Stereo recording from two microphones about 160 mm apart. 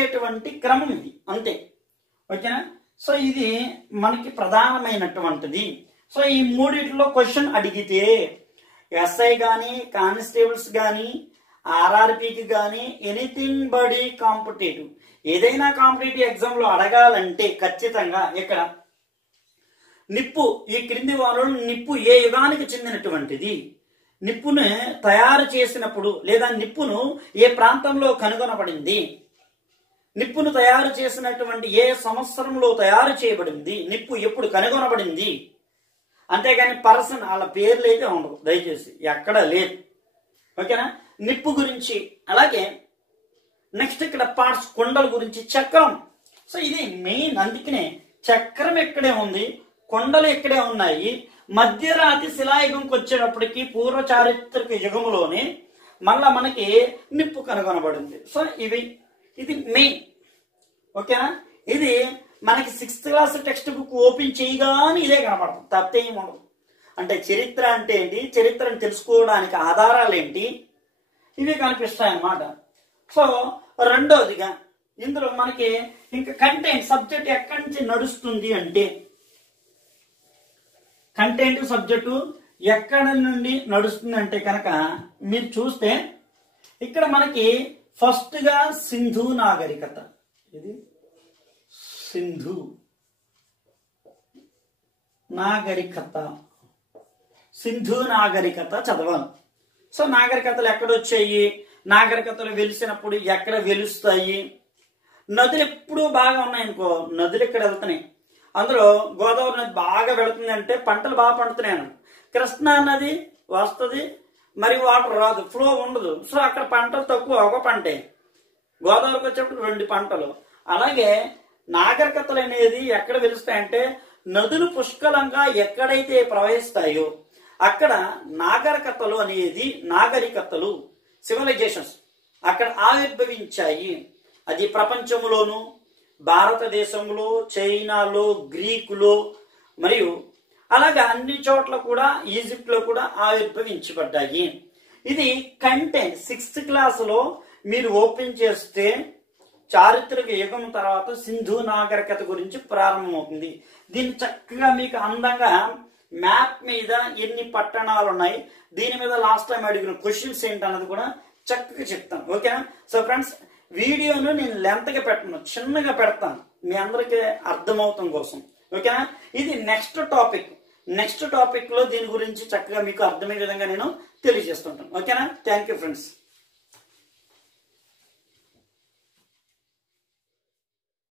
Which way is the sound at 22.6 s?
15° right (ahead or behind).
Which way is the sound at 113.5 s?
10° right (ahead or behind).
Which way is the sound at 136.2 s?
15° right (ahead or behind).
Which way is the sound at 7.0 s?
15° right (ahead or behind).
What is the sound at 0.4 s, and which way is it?
Speech, 15° right (ahead or behind).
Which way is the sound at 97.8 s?
20° right (ahead or behind).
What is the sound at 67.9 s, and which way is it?
Speech, 20° right (ahead or behind).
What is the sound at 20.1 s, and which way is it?
Speech, 15° right (ahead or behind).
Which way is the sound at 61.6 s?
15° right (ahead or behind).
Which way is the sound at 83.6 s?
10° right (ahead or behind).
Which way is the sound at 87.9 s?
10° right (ahead or behind).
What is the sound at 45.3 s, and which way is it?
A man's voice, 10° right (ahead or behind).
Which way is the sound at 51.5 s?
Centre (ahead or behind).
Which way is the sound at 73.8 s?
25° right (ahead or behind).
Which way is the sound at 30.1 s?
20° right (ahead or behind).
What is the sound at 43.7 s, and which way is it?
Speech, 15° right (ahead or behind).